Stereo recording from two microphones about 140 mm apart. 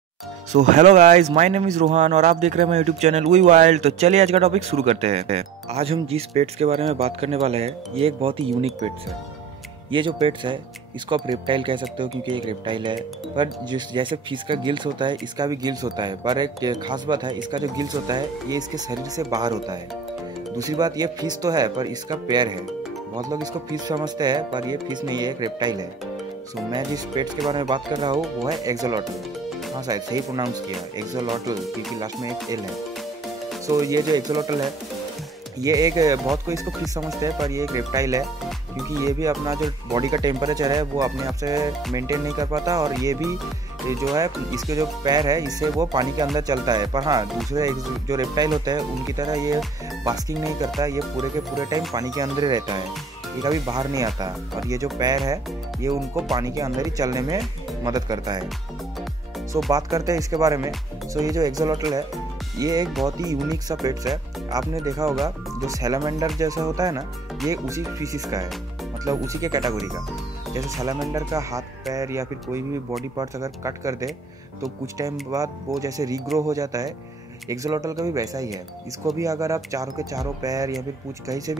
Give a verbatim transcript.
So hello guys, my name is Rohan और आप देख रहे हैं मेरा यूट्यूब चैनल वी वाइल्ड। तो चलिए आज का टॉपिक शुरू करते हैं। आज हम जिस पेट्स के बारे में बात करने वाले हैं ये एक बहुत ही यूनिक पेट्स है। ये जो पेट्स है इसको आप रेप्टाइल कह सकते हो क्योंकि एक रेप्टाइल है, पर जिस जैसे फिश का गिल्स होता है इसका भी गिल्स होता है, पर एक खास बात है इसका जो गिल्स होता है ये इसके शरीर से बाहर होता है। दूसरी बात, ये फिश तो है पर इसका पैर है। बहुत लोग इसको फिश समझते हैं पर ये फिश नहीं है, एक रेप्टाइल है। सो मैं जिस पेट्स के बारे में बात कर रहा हूँ वो है एक्सोलोटल। हाँ शायद सही प्रोनाउंस किया, एक्सोलोटल, क्योंकि लास्ट में एक एल है। सो ये जो एक्सोलोटल है ये एक बहुत कोई इसको फिश समझते हैं पर ये एक रेप्टाइल है, क्योंकि ये भी अपना जो बॉडी का टेम्परेचर है वो अपने आप से मेंटेन नहीं कर पाता, और ये भी जो है इसके जो पैर है इससे वो पानी के अंदर चलता है। पर हाँ, दूसरे जो रेप्टाइल होते हैं उनकी तरह ये बास्किंग नहीं करता, ये पूरे के पूरे टाइम पानी के अंदर ही रहता है, ये कभी बाहर नहीं आता। और ये जो पैर है ये उनको पानी के अंदर ही चलने में मदद करता है। सो so, बात करते हैं इसके बारे में। सो so, ये जो एक्सोलोटल है ये एक बहुत ही यूनिक सा पेट्स है। आपने देखा होगा जो सैलामेंडर जैसा होता है ना, ये उसी फिशिस का है, मतलब उसी के कैटेगरी का। जैसे सैलामेंडर का हाथ पैर या फिर कोई भी बॉडी पार्ट्स अगर कट कर दे तो कुछ टाइम बाद वो जैसे रीग्रो हो जाता है, एक्सोलोटल का भी वैसा ही है। इसको भी अगर आप चारों के चारों पैर या फिर पूंछ कहीं से भी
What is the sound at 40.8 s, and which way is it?
Speech, 25° right (ahead or behind).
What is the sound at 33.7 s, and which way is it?
Speech, 25° right (ahead or behind).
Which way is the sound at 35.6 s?
25° right (ahead or behind).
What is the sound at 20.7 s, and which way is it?
Speech, 30° right (ahead or behind).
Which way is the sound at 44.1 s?
25° right (ahead or behind).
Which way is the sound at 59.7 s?
25° right (ahead or behind).